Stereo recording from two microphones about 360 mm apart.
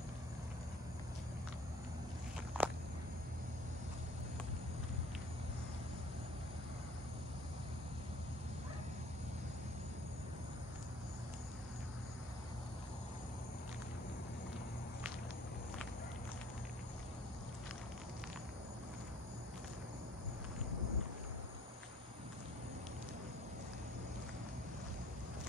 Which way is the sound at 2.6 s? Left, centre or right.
Centre.